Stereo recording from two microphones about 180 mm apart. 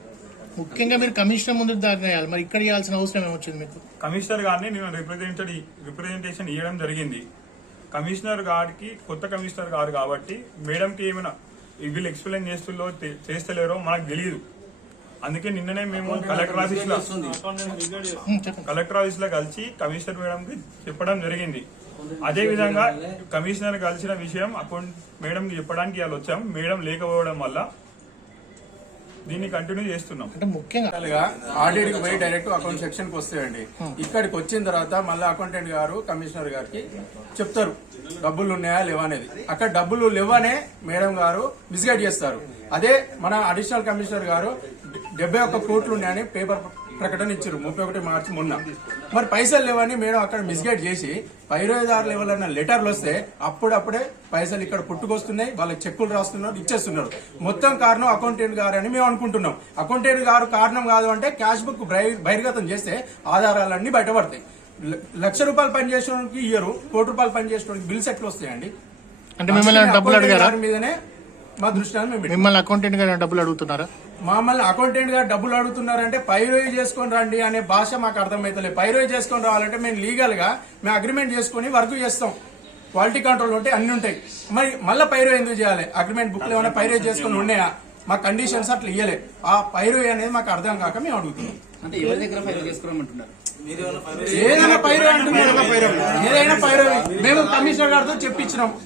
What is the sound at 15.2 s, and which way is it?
A man's voice, centre (ahead or behind).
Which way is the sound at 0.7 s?
50° left (ahead or behind).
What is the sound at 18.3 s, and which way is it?
Speech, 55° left (ahead or behind).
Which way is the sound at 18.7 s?
10° left (ahead or behind).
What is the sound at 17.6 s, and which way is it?
Speech, 40° left (ahead or behind).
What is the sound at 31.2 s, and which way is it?
A man's voice, 10° left (ahead or behind).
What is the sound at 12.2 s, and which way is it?
Speech, 5° left (ahead or behind).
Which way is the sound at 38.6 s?
30° left (ahead or behind).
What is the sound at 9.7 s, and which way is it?
Speech, 5° left (ahead or behind).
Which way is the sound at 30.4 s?
60° left (ahead or behind).